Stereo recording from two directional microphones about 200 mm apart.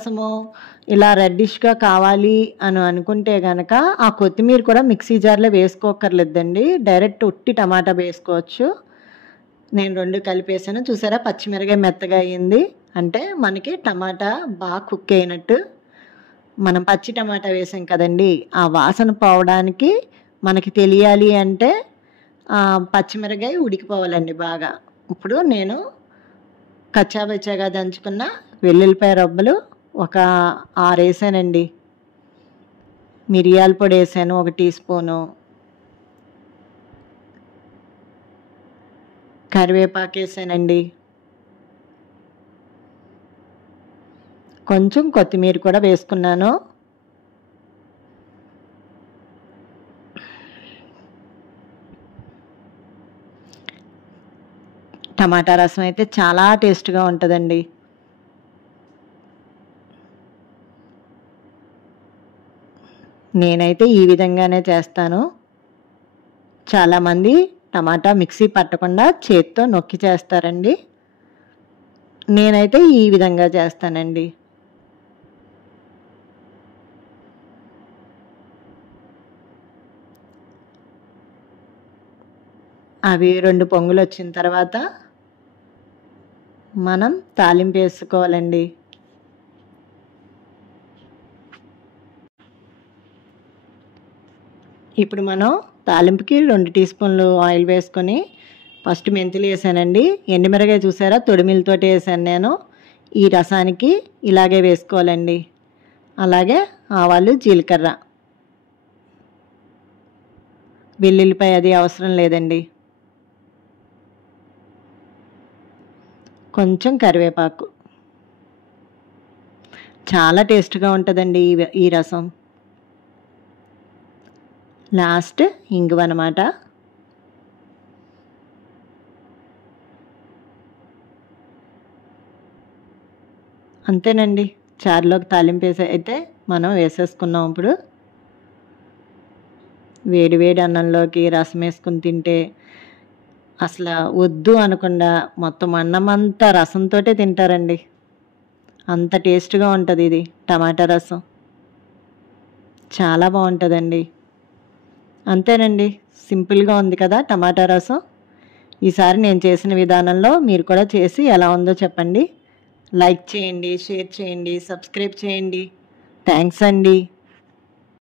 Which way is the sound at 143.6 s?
55° left (ahead or behind).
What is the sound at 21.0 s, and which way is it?
A woman's voice, 60° left (ahead or behind).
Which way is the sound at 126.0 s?
55° left (ahead or behind).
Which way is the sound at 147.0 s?
55° left (ahead or behind).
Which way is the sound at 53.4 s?
55° left (ahead or behind).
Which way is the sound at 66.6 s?
55° left (ahead or behind).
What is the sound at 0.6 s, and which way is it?
Speech, 55° left (ahead or behind).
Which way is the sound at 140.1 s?
50° left (ahead or behind).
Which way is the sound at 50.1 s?
45° left (ahead or behind).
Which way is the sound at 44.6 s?
50° left (ahead or behind).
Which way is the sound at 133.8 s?
55° left (ahead or behind).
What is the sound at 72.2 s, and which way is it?
A woman's voice, 60° left (ahead or behind).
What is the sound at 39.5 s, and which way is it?
A woman's voice, 55° left (ahead or behind).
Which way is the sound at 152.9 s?
55° left (ahead or behind).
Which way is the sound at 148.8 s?
55° left (ahead or behind).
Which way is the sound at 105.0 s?
50° left (ahead or behind).